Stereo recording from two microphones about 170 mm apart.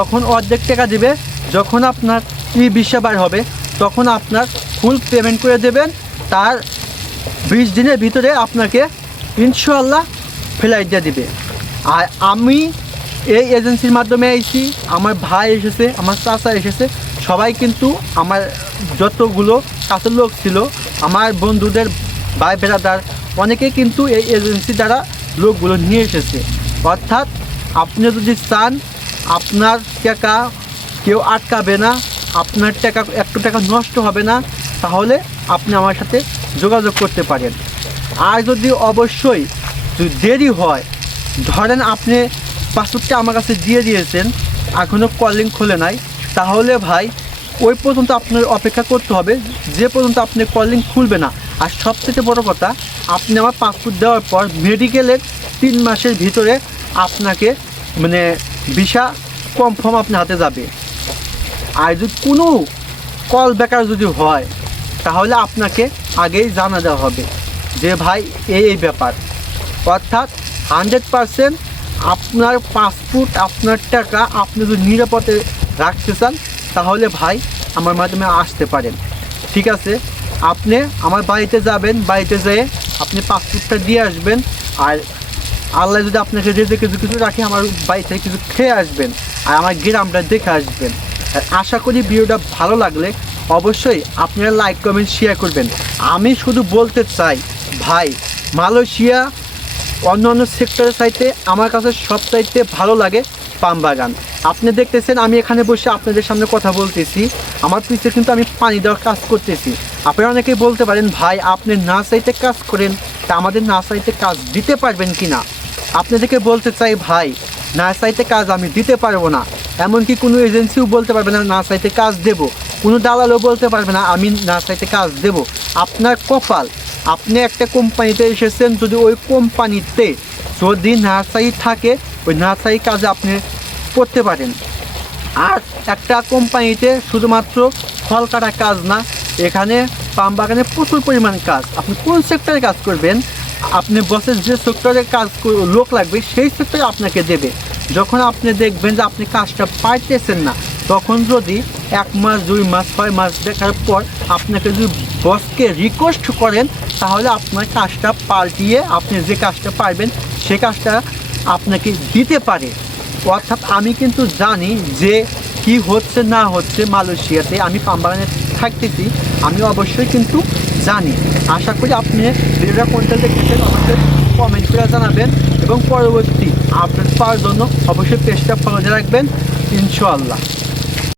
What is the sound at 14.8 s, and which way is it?
Speech, 5° right (ahead or behind).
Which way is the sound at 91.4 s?
5° right (ahead or behind).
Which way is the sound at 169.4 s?
Centre (ahead or behind).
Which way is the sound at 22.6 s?
5° right (ahead or behind).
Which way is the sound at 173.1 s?
50° right (ahead or behind).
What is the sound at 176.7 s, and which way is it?
Speech, 5° right (ahead or behind).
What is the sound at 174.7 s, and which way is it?
Speech, 5° right (ahead or behind).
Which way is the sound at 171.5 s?
5° right (ahead or behind).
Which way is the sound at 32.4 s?
5° right (ahead or behind).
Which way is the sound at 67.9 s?
5° right (ahead or behind).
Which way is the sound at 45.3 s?
Centre (ahead or behind).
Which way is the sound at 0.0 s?
5° right (ahead or behind).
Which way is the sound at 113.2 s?
5° right (ahead or behind).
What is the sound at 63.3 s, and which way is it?
Speech, 5° right (ahead or behind).